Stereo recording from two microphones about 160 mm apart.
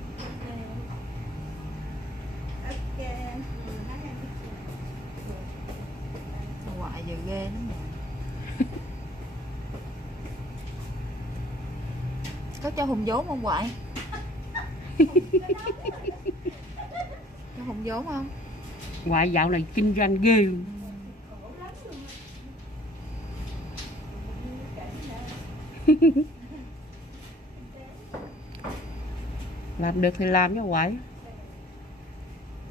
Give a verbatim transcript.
Ngoại giờ ghê lắm nè. Có cho Hùng vốn không ngoại? Cho Hùng vốn không? Ngoại dạo này kinh doanh ghê luôn. Làm được thì làm cho ngoại.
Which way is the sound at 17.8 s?
20° right (ahead or behind).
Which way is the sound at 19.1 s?
55° left (ahead or behind).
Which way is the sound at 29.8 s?
55° left (ahead or behind).